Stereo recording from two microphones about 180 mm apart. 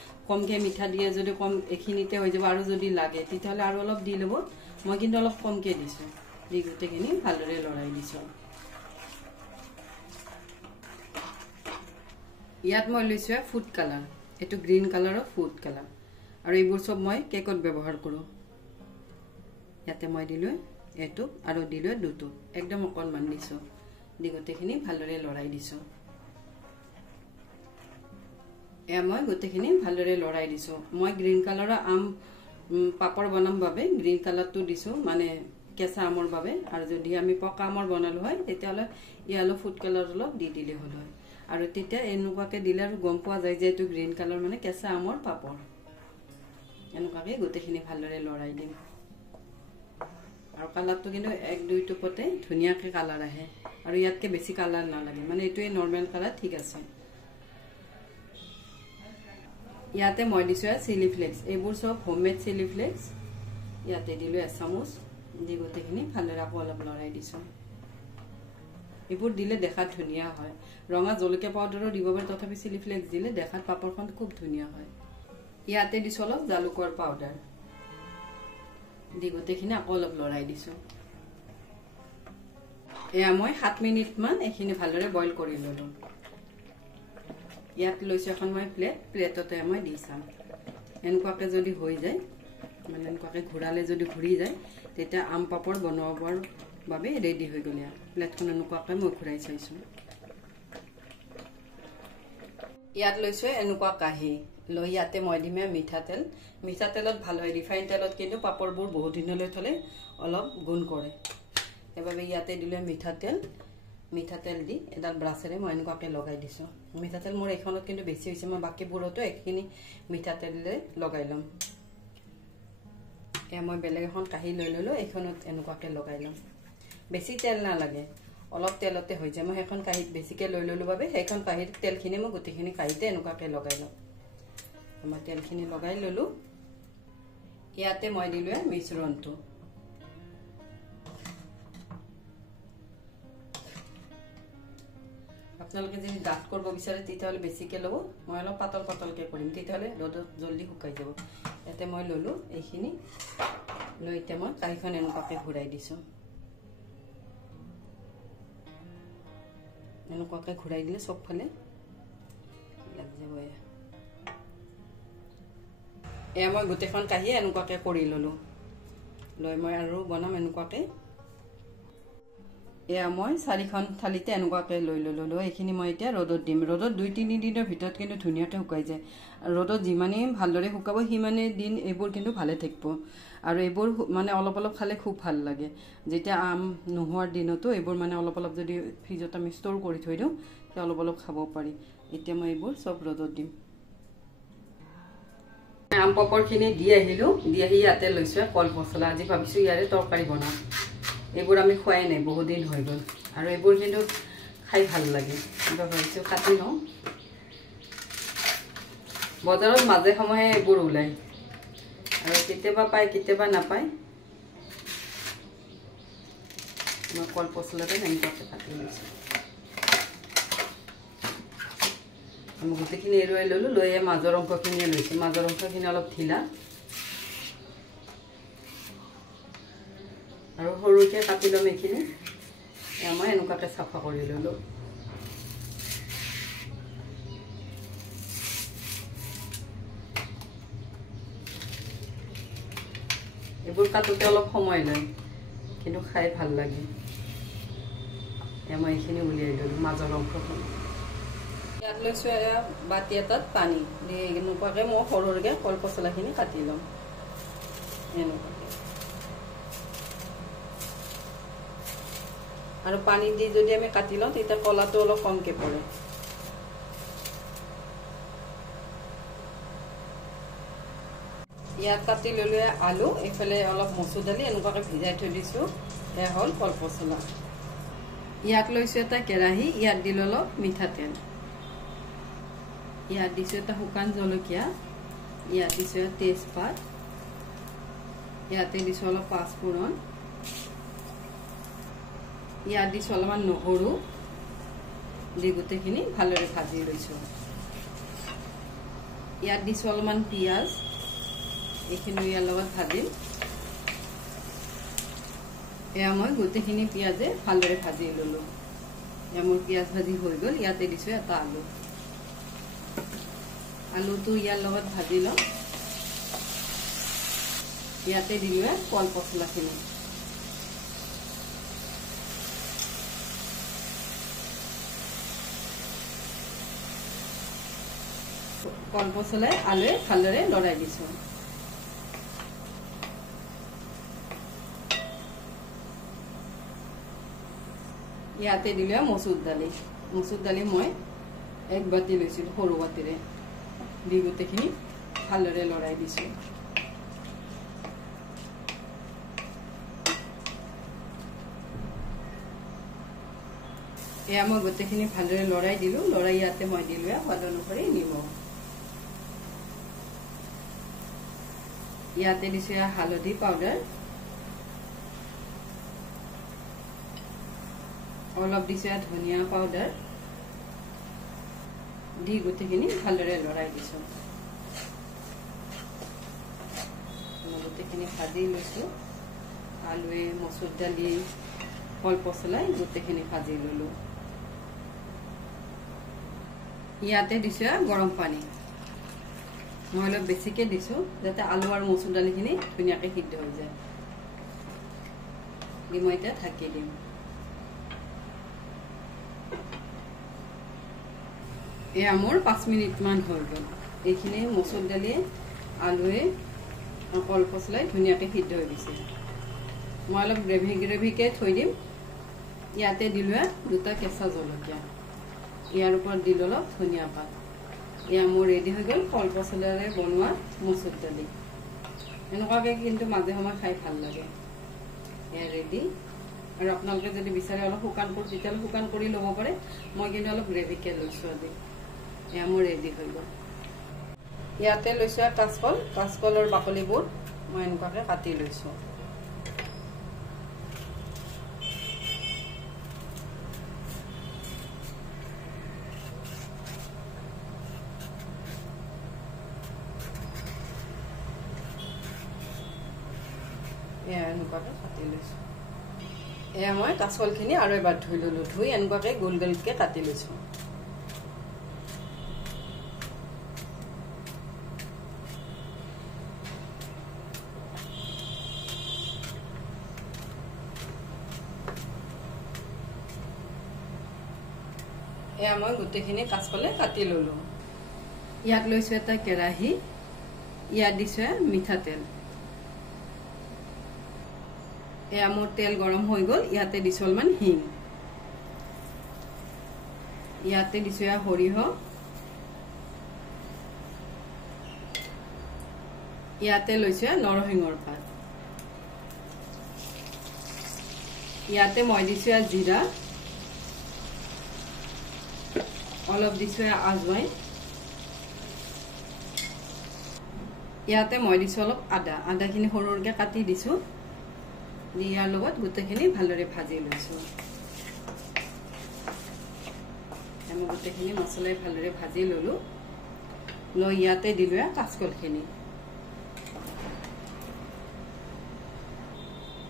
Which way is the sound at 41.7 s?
75° left (ahead or behind).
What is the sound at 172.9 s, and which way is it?
A woman's voice, 10° left (ahead or behind).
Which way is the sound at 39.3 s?
75° left (ahead or behind).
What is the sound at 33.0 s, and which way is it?
Speech, 75° left (ahead or behind).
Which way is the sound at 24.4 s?
70° left (ahead or behind).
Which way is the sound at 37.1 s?
75° left (ahead or behind).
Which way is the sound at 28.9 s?
75° left (ahead or behind).